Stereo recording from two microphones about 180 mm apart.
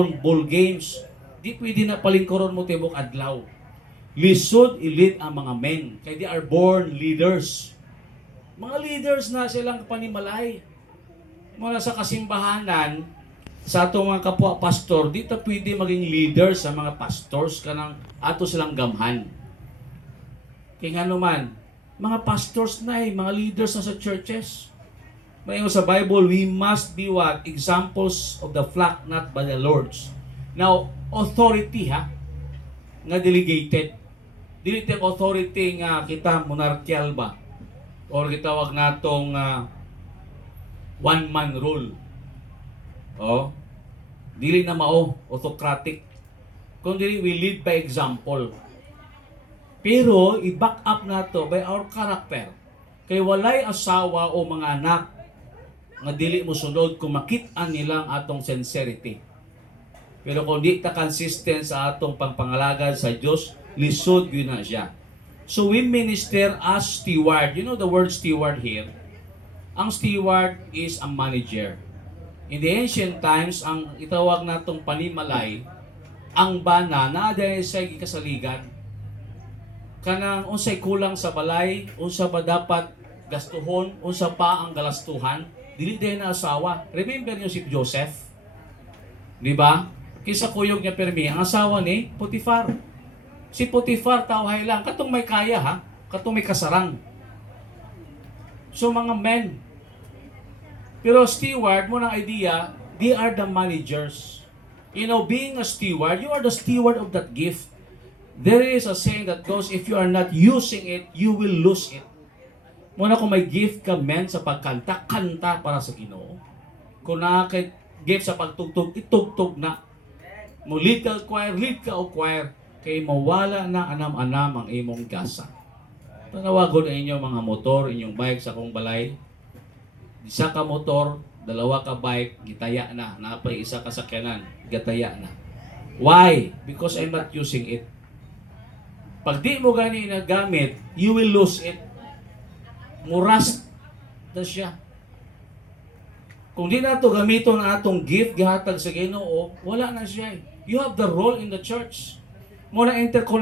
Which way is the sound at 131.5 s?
45° right (ahead or behind).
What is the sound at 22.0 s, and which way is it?
Speech, 45° right (ahead or behind).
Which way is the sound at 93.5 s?
45° right (ahead or behind).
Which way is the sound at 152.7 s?
40° right (ahead or behind).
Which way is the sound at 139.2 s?
45° right (ahead or behind).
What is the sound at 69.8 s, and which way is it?
Speech, 45° right (ahead or behind).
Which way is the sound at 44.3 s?
45° right (ahead or behind).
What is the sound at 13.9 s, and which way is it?
Speech, 45° right (ahead or behind).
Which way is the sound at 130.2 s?
45° right (ahead or behind).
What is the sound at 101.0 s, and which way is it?
A man's voice, 45° right (ahead or behind).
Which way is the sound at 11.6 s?
40° right (ahead or behind).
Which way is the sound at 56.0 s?
45° right (ahead or behind).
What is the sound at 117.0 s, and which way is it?
A man's voice, 45° right (ahead or behind).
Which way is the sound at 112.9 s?
45° right (ahead or behind).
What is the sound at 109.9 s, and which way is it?
Speech, 45° right (ahead or behind).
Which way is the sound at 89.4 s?
45° right (ahead or behind).